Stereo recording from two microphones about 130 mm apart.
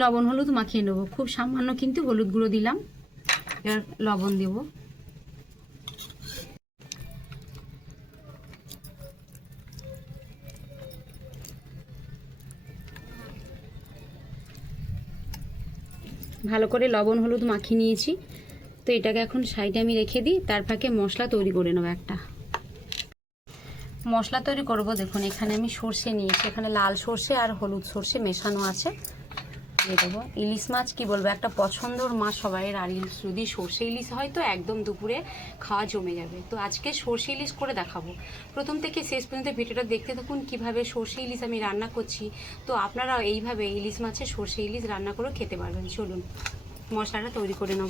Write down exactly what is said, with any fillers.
লবণ হলুদ মাখিয়ে নেবো, খুব সামান্য কিন্তু হলুদ গুঁড়ো দিলাম, এবার লবণ দেব। ভালো করে লবণ হলুদ মাখিয়ে নিয়েছি, তো এটাকে এখন সাইডে আমি রেখে দিই। তার ফাঁকে মশলা তৈরি করে নেবো। একটা মশলা তৈরি করব। দেখুন এখানে আমি সর্ষে নিয়েছি, এখানে লাল সর্ষে আর হলুদ সর্ষে মেশানো আছে, দিয়ে দেবো। ইলিশ মাছ কি বলবো, একটা পছন্দর মাছ সবাইয়ের। আর যদি সর্ষে ইলিশ হয় তো একদম দুপুরে খাওয়া জমে যাবে। তো আজকে সর্ষে ইলিশ করে দেখাবো। প্রথম থেকে শেষ পর্যন্ত ভিডিওটা দেখতে থাকুন কীভাবে সর্ষে ইলিশ আমি রান্না করছি। তো আপনারা এইভাবে ইলিশ মাছের সর্ষে ইলিশ রান্না করে খেতে পারবেন। চলুন মশলাটা তৈরি করে নেব।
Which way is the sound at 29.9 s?
30° left (ahead or behind).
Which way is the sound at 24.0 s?
Centre (ahead or behind).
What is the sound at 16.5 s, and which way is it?
Speech, centre (ahead or behind).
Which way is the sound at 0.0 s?
Centre (ahead or behind).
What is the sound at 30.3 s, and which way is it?
A woman's voice, 15° left (ahead or behind).